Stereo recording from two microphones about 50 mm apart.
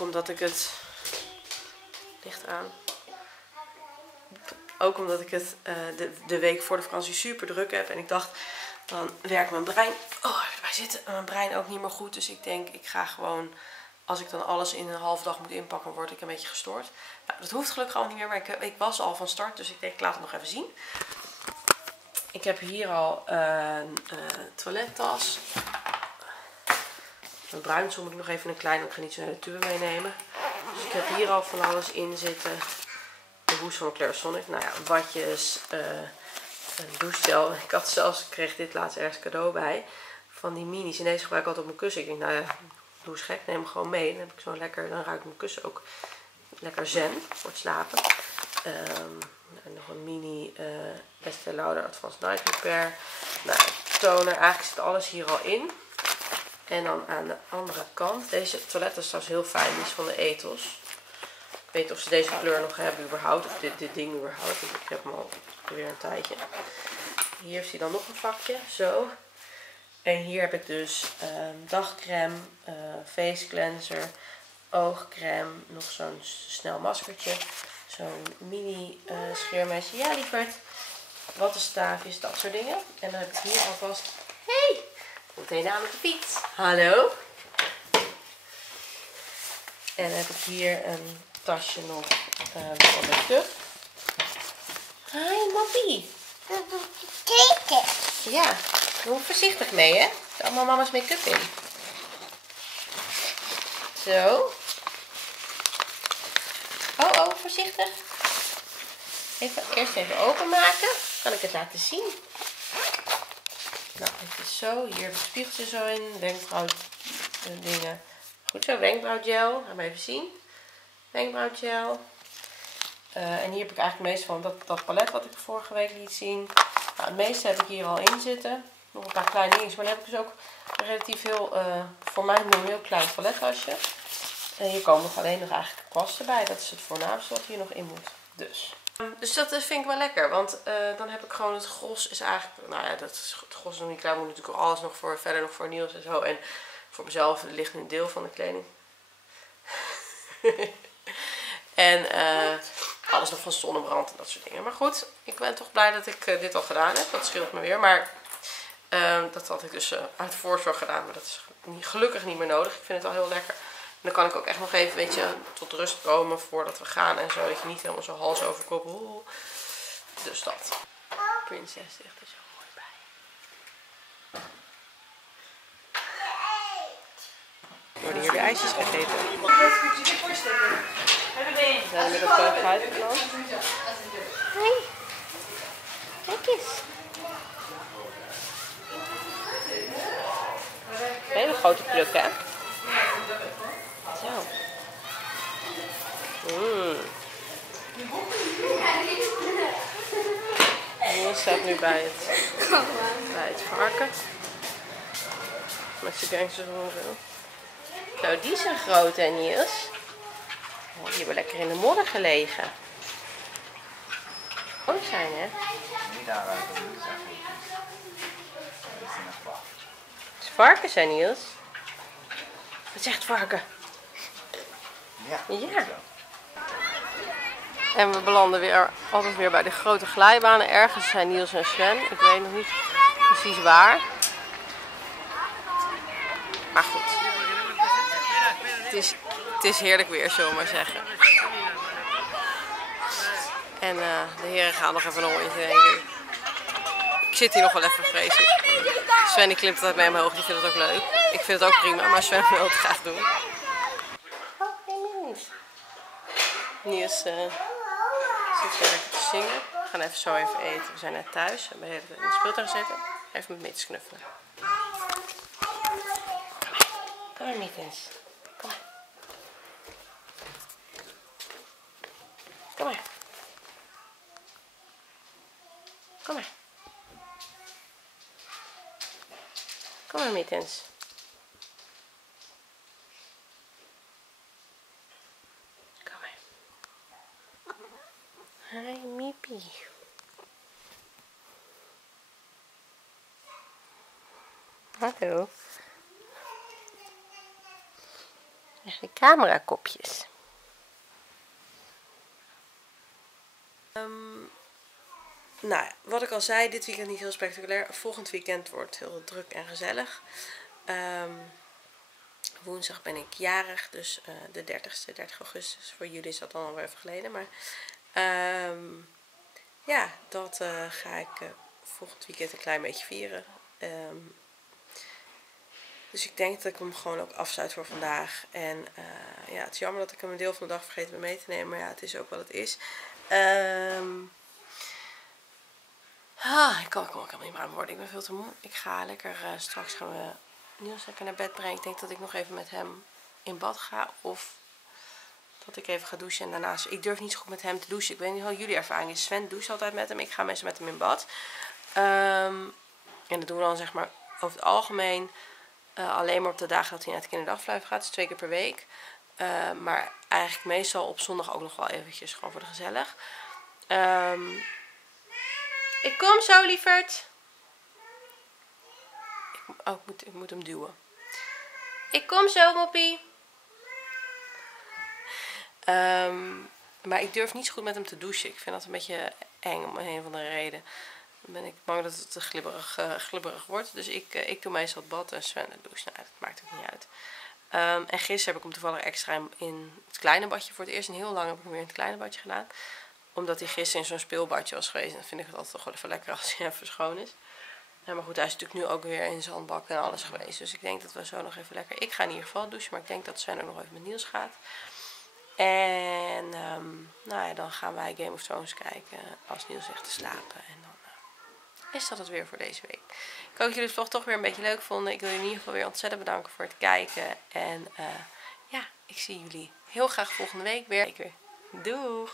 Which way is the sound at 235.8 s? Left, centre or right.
Right.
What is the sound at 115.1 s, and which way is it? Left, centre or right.
Speech, left.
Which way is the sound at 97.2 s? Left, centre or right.
Centre.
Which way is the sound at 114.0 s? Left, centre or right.
Centre.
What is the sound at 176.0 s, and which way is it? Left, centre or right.
Laughter, centre.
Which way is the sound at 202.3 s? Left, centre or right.
Right.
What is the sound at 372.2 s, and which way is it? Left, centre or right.
Speech, centre.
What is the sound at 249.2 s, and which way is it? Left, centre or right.
Speech, centre.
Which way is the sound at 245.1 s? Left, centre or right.
Centre.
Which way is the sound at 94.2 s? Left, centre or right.
Centre.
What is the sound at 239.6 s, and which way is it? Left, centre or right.
Speech, centre.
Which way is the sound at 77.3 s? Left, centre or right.
Centre.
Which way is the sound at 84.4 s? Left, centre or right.
Centre.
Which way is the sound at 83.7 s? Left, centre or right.
Centre.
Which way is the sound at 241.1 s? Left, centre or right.
Right.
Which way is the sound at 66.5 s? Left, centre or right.
Centre.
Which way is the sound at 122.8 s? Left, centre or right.
Centre.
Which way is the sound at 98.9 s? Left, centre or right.
Centre.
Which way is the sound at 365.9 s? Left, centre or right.
Left.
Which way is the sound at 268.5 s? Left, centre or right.
Centre.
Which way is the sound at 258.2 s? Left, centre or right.
Left.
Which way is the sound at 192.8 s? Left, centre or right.
Left.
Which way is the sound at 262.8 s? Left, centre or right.
Centre.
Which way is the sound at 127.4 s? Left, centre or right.
Centre.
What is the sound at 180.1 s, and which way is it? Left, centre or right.
A child's voice, centre.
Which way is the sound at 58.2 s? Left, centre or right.
Centre.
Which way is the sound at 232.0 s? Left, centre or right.
Centre.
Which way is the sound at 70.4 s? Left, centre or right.
Centre.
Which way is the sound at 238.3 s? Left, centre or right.
Right.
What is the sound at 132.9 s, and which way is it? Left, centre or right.
Speech, left.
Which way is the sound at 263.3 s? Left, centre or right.
Centre.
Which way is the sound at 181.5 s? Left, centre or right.
Left.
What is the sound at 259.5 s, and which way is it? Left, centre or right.
Speech, centre.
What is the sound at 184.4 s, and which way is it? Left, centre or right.
Children playing, centre.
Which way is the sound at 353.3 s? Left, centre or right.
Centre.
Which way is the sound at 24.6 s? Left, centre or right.
Centre.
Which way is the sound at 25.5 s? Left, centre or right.
Centre.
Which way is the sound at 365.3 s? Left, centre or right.
Left.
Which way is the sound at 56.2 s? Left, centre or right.
Right.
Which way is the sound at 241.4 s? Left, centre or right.
Right.